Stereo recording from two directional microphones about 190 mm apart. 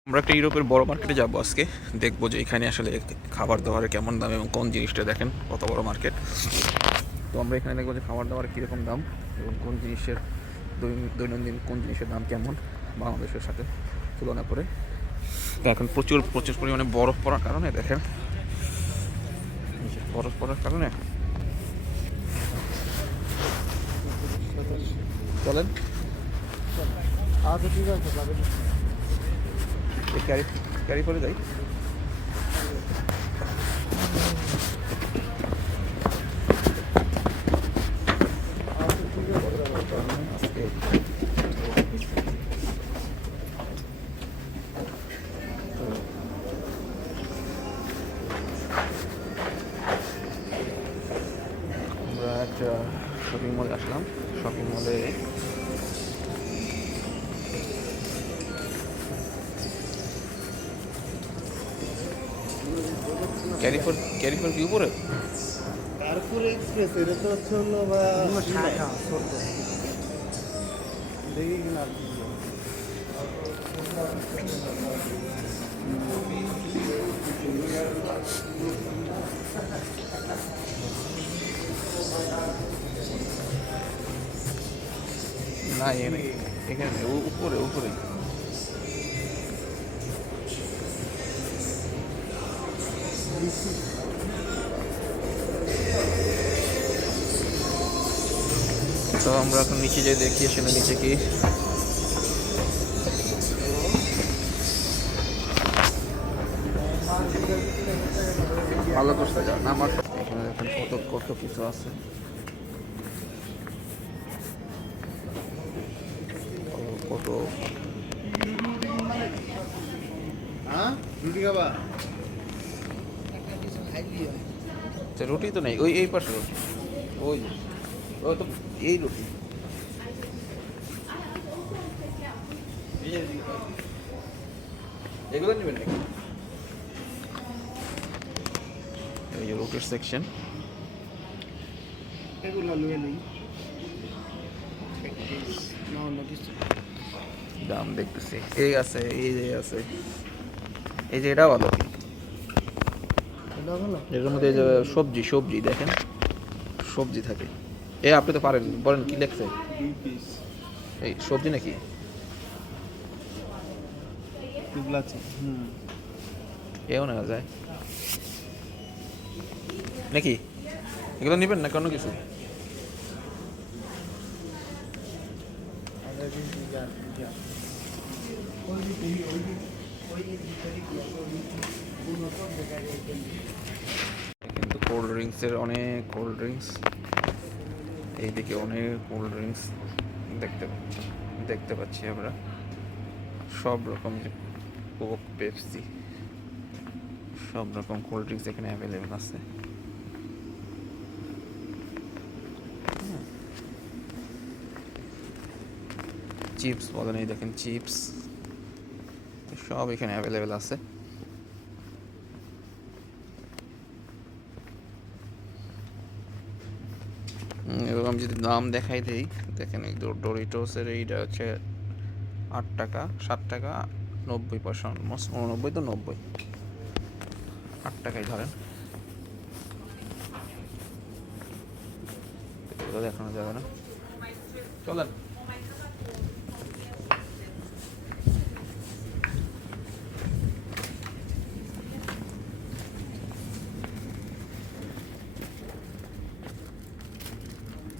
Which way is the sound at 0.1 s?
5° right (ahead or behind).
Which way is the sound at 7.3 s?
10° right (ahead or behind).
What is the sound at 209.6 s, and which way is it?
Speech, 15° right (ahead or behind).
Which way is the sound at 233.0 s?
Centre (ahead or behind).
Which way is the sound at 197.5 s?
10° right (ahead or behind).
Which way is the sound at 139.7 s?
15° right (ahead or behind).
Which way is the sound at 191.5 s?
15° right (ahead or behind).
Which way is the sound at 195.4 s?
5° right (ahead or behind).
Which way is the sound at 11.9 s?
20° right (ahead or behind).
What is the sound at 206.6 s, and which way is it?
Speech, 15° right (ahead or behind).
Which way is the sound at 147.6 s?
10° right (ahead or behind).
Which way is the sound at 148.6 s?
Centre (ahead or behind).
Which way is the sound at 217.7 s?
15° right (ahead or behind).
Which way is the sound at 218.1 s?
5° right (ahead or behind).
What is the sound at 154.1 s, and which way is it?
A man's voice, 5° right (ahead or behind).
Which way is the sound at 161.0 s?
Centre (ahead or behind).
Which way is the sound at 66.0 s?
45° right (ahead or behind).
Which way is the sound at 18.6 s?
10° right (ahead or behind).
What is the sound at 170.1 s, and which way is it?
A man's voice, 15° right (ahead or behind).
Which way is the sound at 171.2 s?
Centre (ahead or behind).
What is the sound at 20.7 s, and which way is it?
Speech, 10° right (ahead or behind).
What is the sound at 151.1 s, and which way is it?
Speech, 5° right (ahead or behind).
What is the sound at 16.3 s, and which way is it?
Speech, 5° left (ahead or behind).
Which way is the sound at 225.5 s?
15° right (ahead or behind).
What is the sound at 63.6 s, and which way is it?
Speech, centre (ahead or behind).